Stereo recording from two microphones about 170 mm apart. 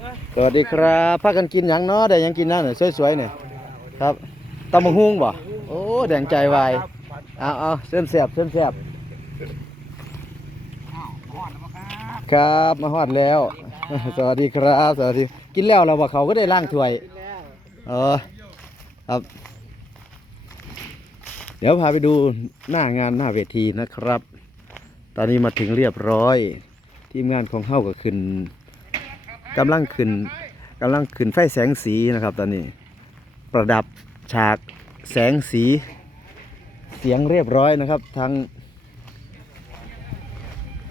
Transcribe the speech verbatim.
สวัสดีครับพากันกินหยังเนาะได้ยังกินนั่นสวยๆเนี่ยครับตำบักหุ่งบ่โอ้แดงใจวายเอาเอาเส้นแสบเส้นแสบครับมาฮอดแล้วสวัสดีครับสวัสดีกินแล้วเราบอกเขาก็ได้ล้างถ้วยเออครับเดี๋ยวพาไปดูหน้างานหน้าเวทีนะครับตอนนี้มาถึงเรียบร้อยทีมงานของเฮาก็ขึ้นกำลังขึ้นกำลังขึ้นไฟแสงสีนะครับตอนนี้ประดับฉากแสงสีเสียงเรียบร้อยนะครับทาง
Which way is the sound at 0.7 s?
10° left (ahead or behind).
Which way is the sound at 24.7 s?
15° left (ahead or behind).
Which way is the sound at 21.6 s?
30° left (ahead or behind).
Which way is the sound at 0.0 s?
35° left (ahead or behind).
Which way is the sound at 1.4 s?
25° left (ahead or behind).